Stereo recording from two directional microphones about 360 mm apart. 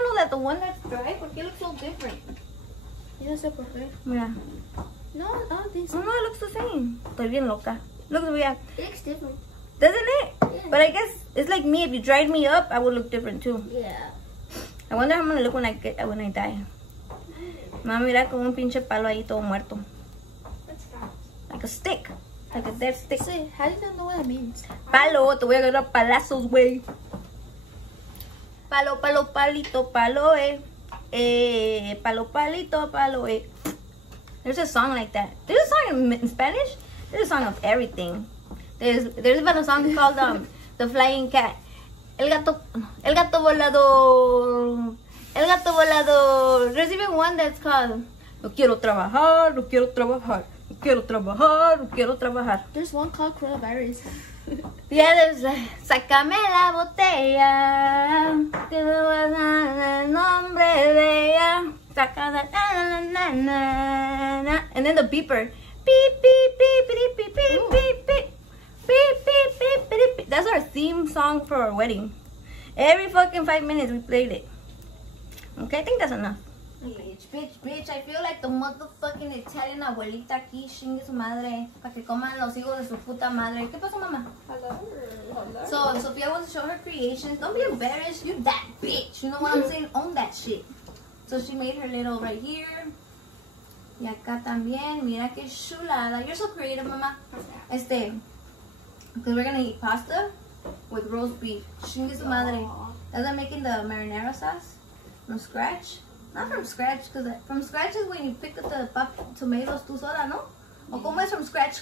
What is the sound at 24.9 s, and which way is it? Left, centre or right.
A woman's voice, centre.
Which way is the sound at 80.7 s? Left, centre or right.
Centre.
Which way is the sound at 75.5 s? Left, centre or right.
Centre.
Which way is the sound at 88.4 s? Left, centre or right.
Centre.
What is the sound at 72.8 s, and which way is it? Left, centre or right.
A woman's voice, centre.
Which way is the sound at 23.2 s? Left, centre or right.
Left.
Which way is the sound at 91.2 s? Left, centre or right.
Centre.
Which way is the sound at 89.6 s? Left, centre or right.
Centre.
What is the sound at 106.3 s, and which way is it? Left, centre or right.
A woman's voice, centre.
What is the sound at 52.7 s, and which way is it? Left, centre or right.
Speech, left.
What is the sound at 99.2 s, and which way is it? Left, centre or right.
A woman's voice, centre.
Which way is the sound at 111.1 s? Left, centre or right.
Centre.